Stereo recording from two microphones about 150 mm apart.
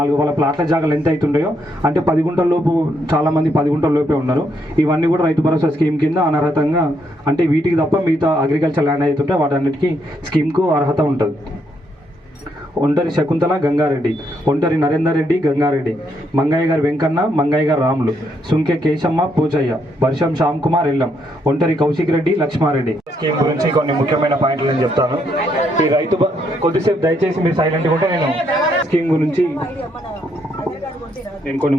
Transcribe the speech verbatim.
నాలుగు వాళ్ళ ప్లాట్ల జాగాలు ఎంత అవుతుంటాయో అంటే పది గుంటల లోపు చాలా మంది పది గుంటల లోపే ఉన్నారు. ఇవన్నీ కూడా రైతు భరోసా స్కీమ్ కింద అనర్హతంగా అంటే వీటికి తప్ప మిగతా అగ్రికల్చర్ ల్యాండ్ అవుతుంటే వాటన్నిటికీ స్కీమ్కు అర్హత ఉంటుంది. ఒంటరి శకుంతల గంగారెడ్డి, ఒంటరి నరేందర్ రెడ్డి గంగారెడ్డి, మంగయ్య గారు వెంకన్న, మంగయ్య గారు రాములు, సుంకె కేశమ్మ పూజయ్య, వర్షం శ్యామ్ కుమార్ ఎల్లం, ఒంటరి కౌశిక్ రెడ్డి లక్ష్మారెడ్డి. స్కీమ్ గురించి కొన్ని ముఖ్యమైన పాయింట్లు నేను చెప్తాను. ఈ రైతు కొద్దిసేపు దయచేసి మీరు సైలెంట్గా ఉంటే నేను స్కీమ్ గురించి నేను కొన్ని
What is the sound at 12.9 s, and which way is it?
A man's voice, 30° right (ahead or behind).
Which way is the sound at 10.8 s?
25° right (ahead or behind).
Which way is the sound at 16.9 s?
25° right (ahead or behind).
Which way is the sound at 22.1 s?
30° right (ahead or behind).